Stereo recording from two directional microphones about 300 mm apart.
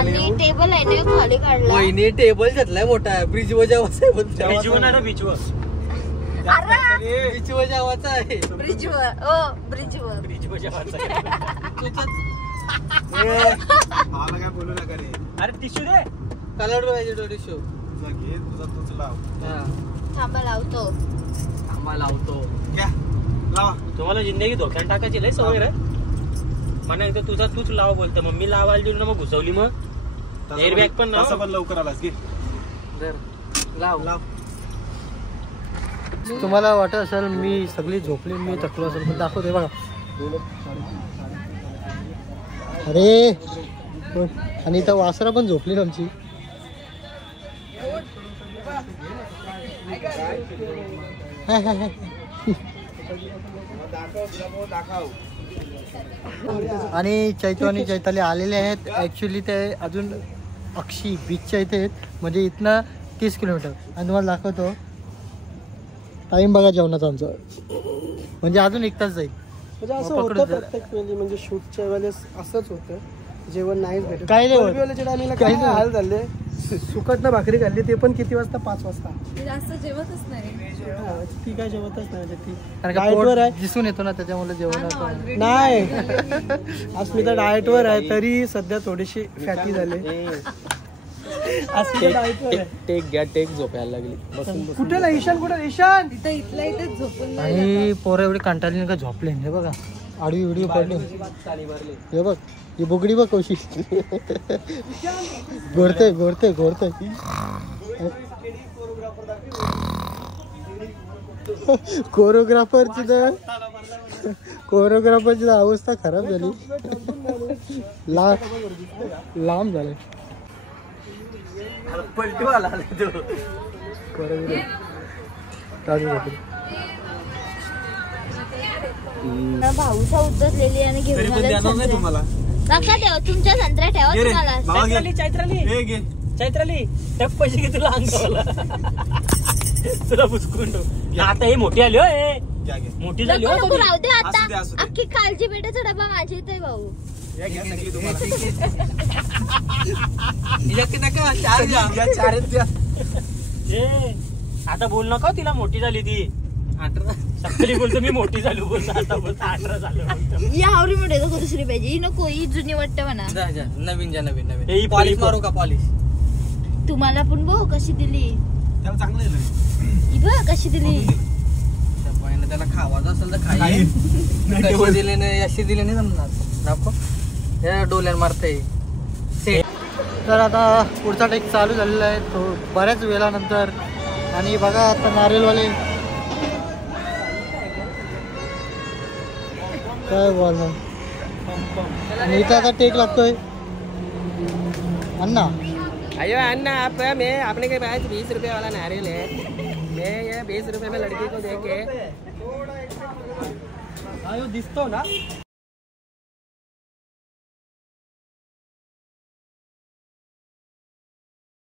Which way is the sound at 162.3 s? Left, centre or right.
Centre.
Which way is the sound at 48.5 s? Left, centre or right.
Centre.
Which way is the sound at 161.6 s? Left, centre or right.
Right.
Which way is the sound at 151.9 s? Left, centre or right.
Centre.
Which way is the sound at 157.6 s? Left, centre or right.
Centre.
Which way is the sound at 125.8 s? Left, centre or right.
Centre.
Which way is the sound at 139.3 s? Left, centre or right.
Centre.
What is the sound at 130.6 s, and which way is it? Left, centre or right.
Speech, centre.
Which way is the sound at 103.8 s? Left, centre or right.
Left.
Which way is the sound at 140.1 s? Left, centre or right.
Centre.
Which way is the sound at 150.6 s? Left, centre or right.
Right.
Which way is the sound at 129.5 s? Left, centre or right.
Centre.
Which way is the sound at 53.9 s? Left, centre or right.
Centre.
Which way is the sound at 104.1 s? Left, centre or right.
Centre.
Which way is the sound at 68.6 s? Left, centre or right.
Centre.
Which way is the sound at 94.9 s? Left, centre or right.
Centre.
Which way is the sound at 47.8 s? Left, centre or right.
Centre.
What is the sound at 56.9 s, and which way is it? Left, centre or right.
Speech, centre.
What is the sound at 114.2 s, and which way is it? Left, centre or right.
Speech, left.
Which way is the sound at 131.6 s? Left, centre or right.
Centre.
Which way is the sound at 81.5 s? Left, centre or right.
Centre.